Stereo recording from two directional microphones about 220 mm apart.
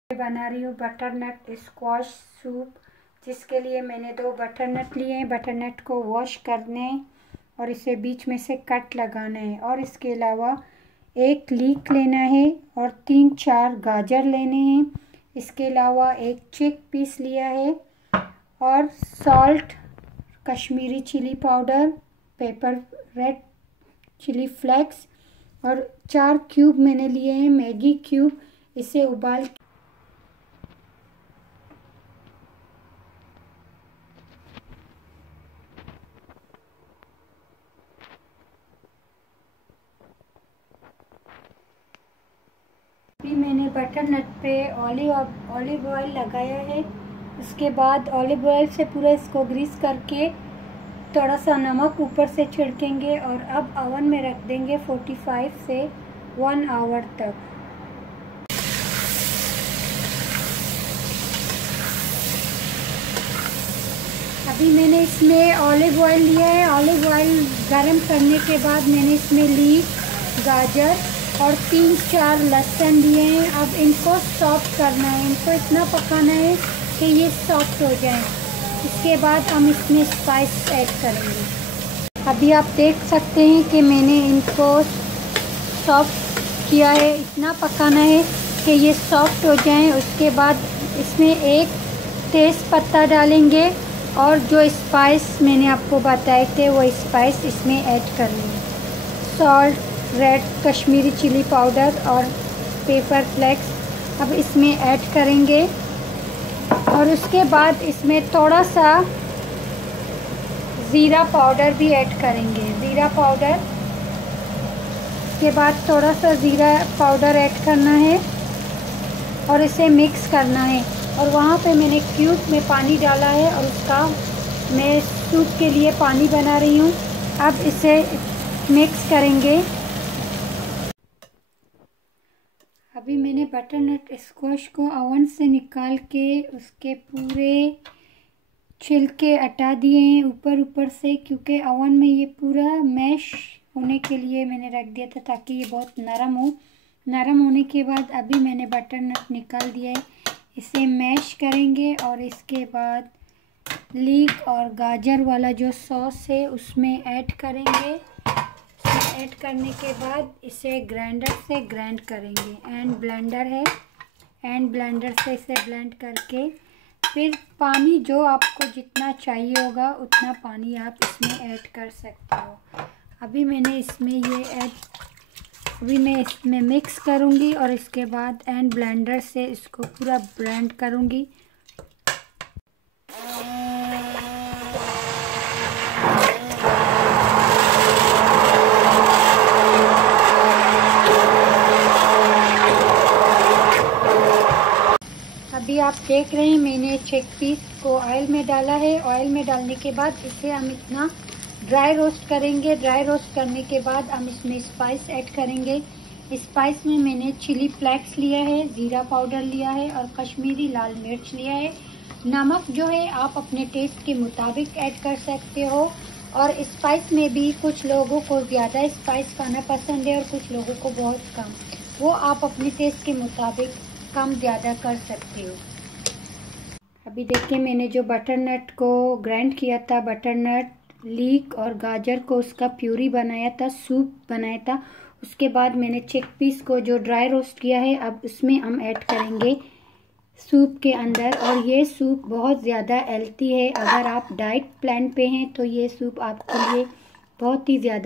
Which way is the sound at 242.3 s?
5° left (ahead or behind).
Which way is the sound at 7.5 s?
40° right (ahead or behind).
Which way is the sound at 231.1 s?
5° right (ahead or behind).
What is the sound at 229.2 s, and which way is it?
Speech, 5° right (ahead or behind).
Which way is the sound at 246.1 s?
Centre (ahead or behind).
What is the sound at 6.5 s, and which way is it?
Speech, centre (ahead or behind).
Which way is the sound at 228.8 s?
20° right (ahead or behind).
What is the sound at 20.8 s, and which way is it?
Speech, 30° right (ahead or behind).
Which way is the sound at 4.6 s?
5° right (ahead or behind).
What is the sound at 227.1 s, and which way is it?
Speech, 10° right (ahead or behind).